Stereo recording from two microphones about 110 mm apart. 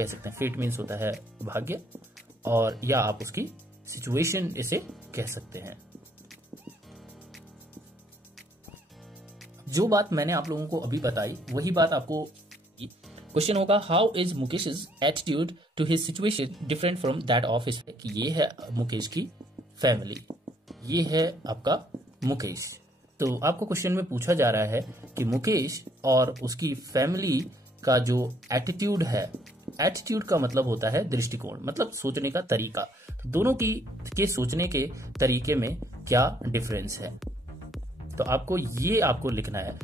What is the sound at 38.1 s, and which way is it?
Speech, 25° right (ahead or behind).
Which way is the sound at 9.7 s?
30° right (ahead or behind).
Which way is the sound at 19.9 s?
35° right (ahead or behind).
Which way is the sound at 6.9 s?
Centre (ahead or behind).